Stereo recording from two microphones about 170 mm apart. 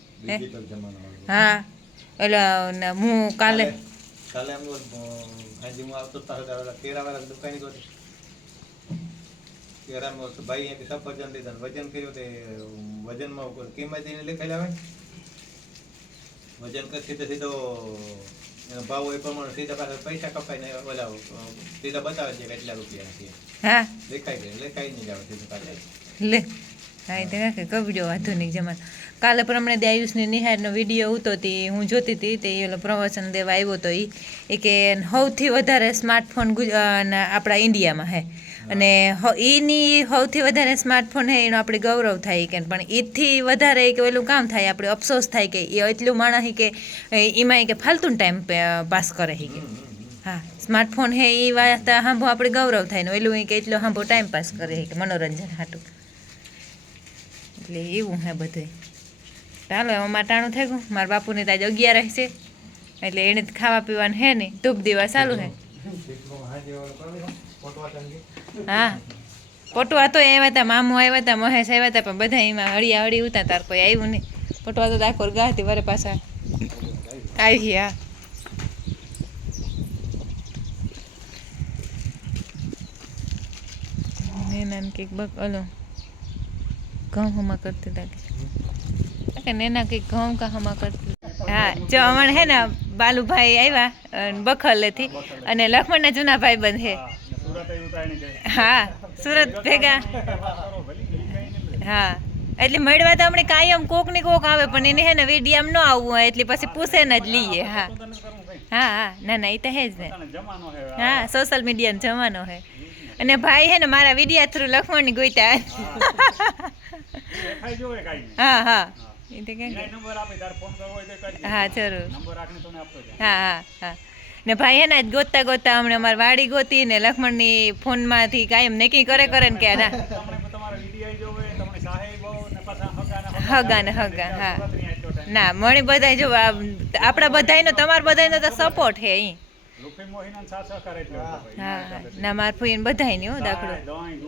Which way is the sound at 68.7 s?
10° right (ahead or behind).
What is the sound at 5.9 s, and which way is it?
Speech, 5° right (ahead or behind).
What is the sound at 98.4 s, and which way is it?
Speech, 10° right (ahead or behind).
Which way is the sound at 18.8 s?
5° right (ahead or behind).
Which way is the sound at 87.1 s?
20° right (ahead or behind).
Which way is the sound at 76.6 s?
25° right (ahead or behind).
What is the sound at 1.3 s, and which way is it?
Speech, 20° right (ahead or behind).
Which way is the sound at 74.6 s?
35° right (ahead or behind).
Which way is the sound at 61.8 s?
20° right (ahead or behind).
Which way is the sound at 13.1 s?
10° right (ahead or behind).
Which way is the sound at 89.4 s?
Centre (ahead or behind).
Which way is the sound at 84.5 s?
20° right (ahead or behind).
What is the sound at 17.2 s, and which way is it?
Speech, 5° right (ahead or behind).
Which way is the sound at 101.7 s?
10° right (ahead or behind).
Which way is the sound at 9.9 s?
Centre (ahead or behind).